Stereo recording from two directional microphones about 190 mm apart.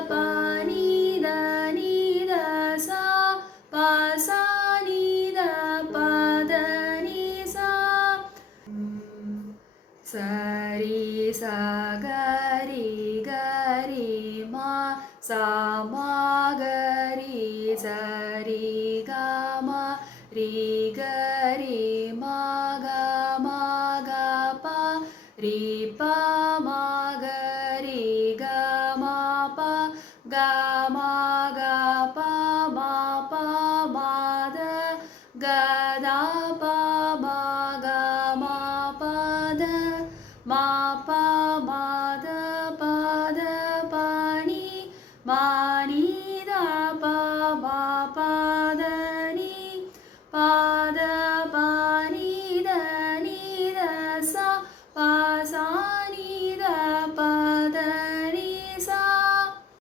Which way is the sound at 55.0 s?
15° right (ahead or behind).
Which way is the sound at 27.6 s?
15° right (ahead or behind).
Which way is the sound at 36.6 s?
15° right (ahead or behind).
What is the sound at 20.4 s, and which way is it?
Female singing, 15° right (ahead or behind).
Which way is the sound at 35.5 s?
15° right (ahead or behind).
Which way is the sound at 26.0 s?
15° right (ahead or behind).